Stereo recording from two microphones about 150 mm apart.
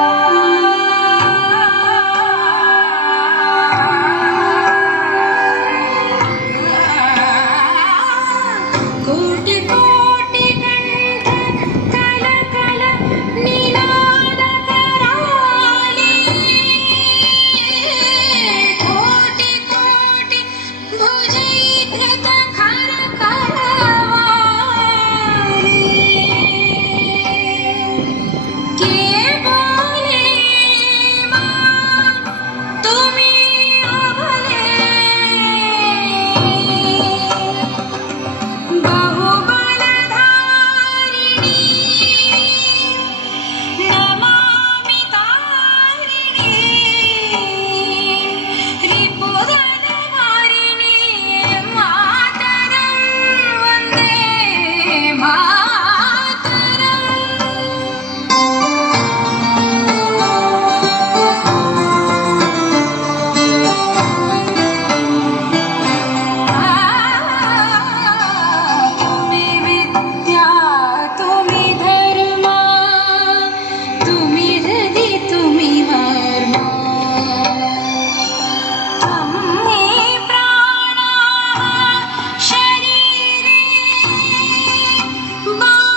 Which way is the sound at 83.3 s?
30° left (ahead or behind).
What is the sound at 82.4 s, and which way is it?
Music, centre (ahead or behind).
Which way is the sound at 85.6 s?
20° left (ahead or behind).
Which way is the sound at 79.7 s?
10° left (ahead or behind).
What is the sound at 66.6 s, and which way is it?
Music, 15° left (ahead or behind).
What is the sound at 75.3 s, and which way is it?
Music, 90° left.